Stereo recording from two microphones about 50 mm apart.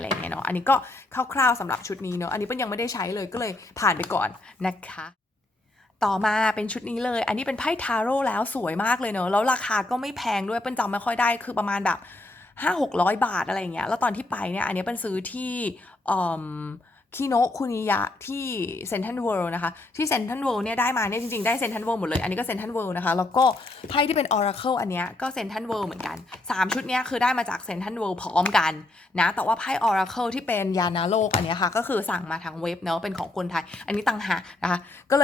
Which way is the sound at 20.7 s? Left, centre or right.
Left.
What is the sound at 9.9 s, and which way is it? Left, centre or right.
A woman's voice, centre.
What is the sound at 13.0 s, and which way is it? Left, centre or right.
Speech, left.